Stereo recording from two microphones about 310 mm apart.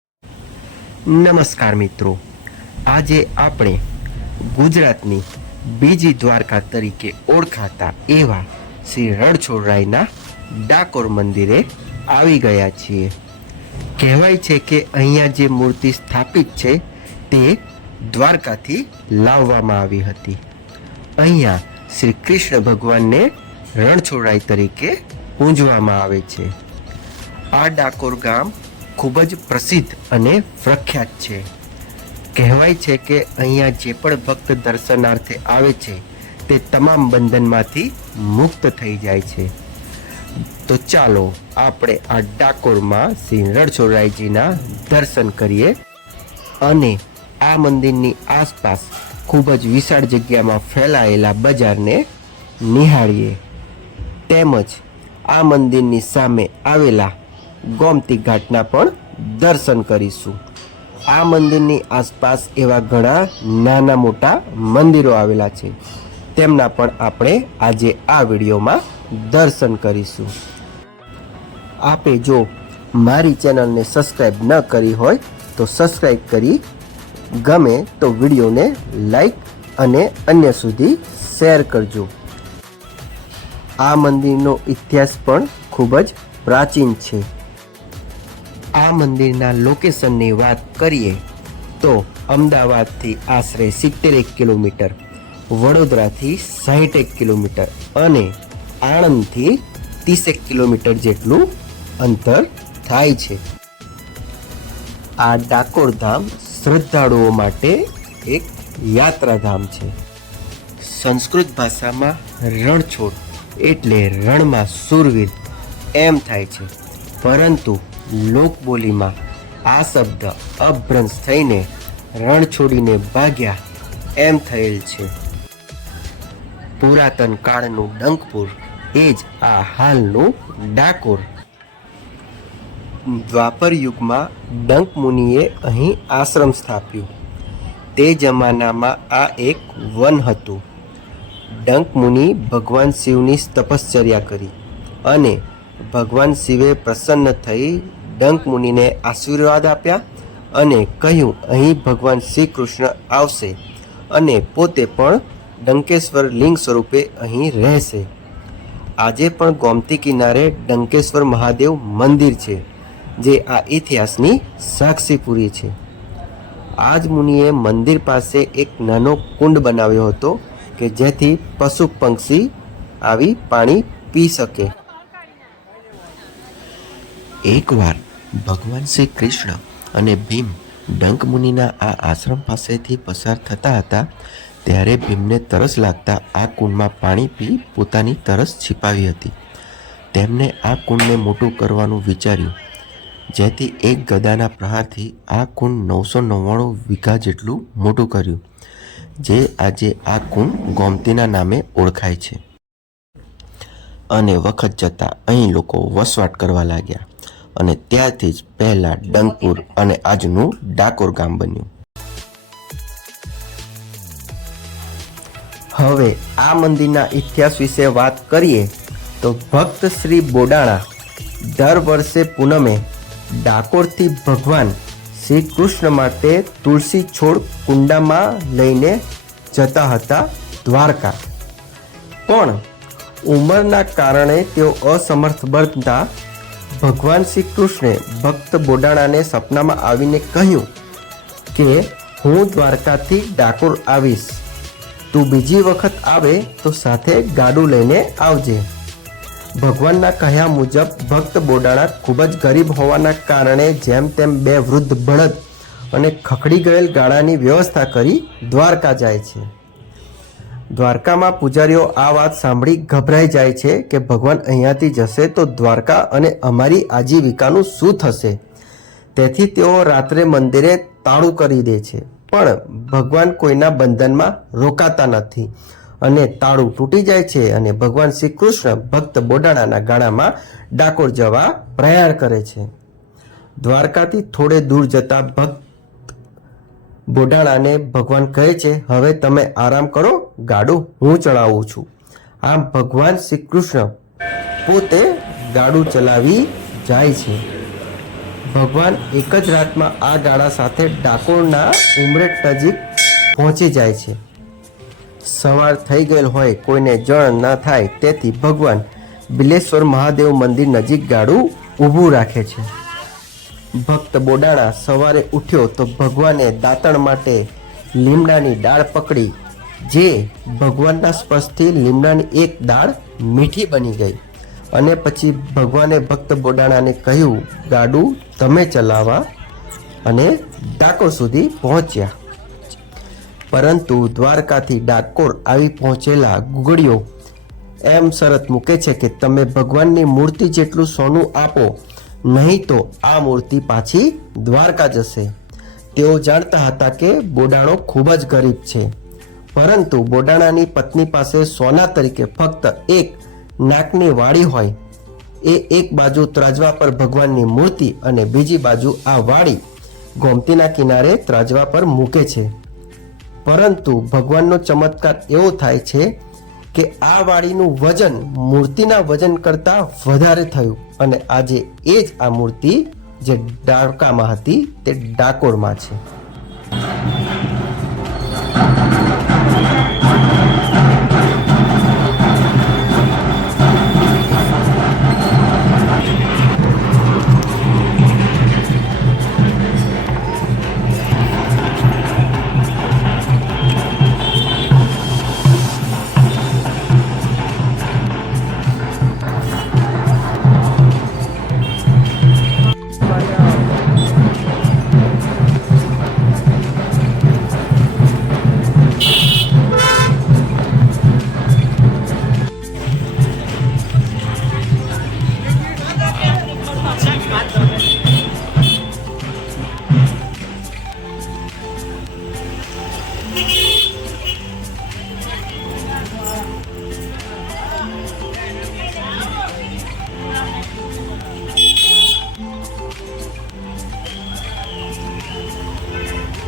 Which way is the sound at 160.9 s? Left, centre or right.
Centre.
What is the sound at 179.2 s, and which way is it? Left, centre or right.
Speech, centre.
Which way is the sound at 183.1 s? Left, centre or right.
Centre.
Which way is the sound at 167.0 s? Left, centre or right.
Centre.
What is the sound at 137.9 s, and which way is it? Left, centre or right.
Speech, centre.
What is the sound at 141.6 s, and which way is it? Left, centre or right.
A man's voice, centre.